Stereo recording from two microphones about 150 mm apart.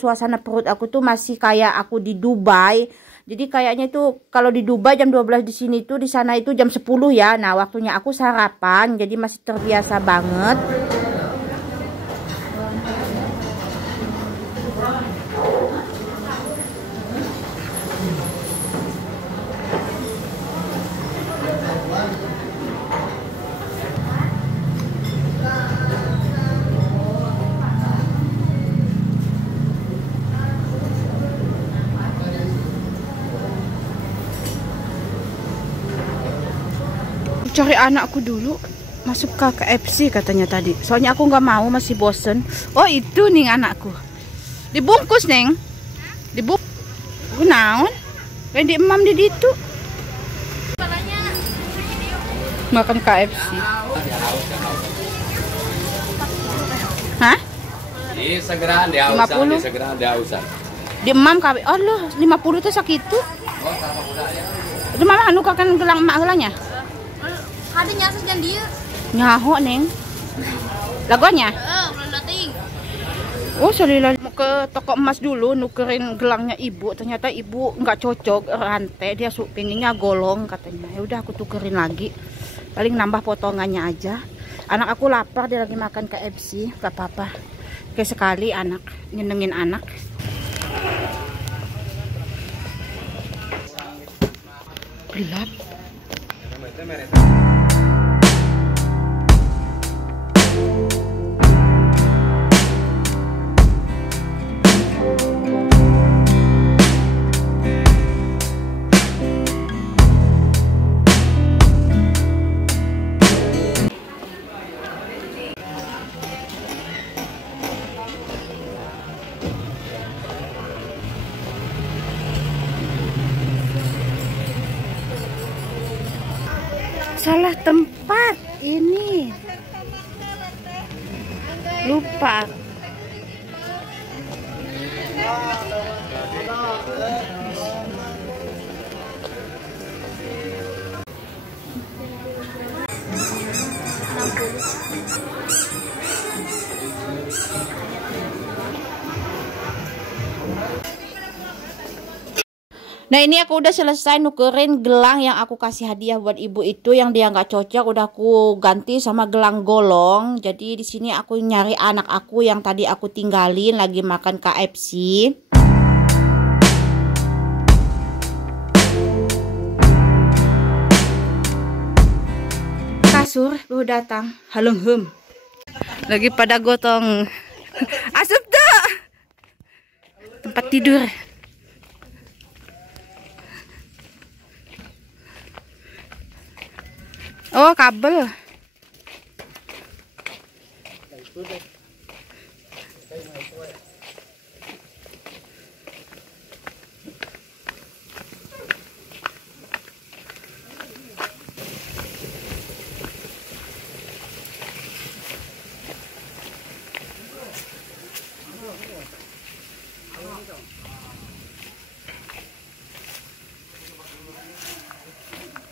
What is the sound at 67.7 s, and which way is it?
A woman's voice, 25° right (ahead or behind).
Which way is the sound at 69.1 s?
5° right (ahead or behind).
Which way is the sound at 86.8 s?
5° right (ahead or behind).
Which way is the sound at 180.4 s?
Centre (ahead or behind).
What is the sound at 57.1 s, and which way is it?
Speech, 5° right (ahead or behind).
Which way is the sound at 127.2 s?
10° right (ahead or behind).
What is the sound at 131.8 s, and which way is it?
Speech, 10° right (ahead or behind).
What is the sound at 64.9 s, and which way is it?
Speech, 5° right (ahead or behind).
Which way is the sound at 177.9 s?
15° left (ahead or behind).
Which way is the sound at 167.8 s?
Centre (ahead or behind).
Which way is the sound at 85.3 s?
20° right (ahead or behind).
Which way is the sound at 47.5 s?
Centre (ahead or behind).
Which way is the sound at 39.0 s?
15° left (ahead or behind).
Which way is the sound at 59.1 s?
Centre (ahead or behind).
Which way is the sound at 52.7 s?
Centre (ahead or behind).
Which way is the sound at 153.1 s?
55° right (ahead or behind).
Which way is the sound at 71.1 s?
5° right (ahead or behind).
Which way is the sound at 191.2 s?
Centre (ahead or behind).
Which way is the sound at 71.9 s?
5° right (ahead or behind).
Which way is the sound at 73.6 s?
5° right (ahead or behind).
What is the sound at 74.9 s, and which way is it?
Speech, 10° left (ahead or behind).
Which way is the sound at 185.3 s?
Centre (ahead or behind).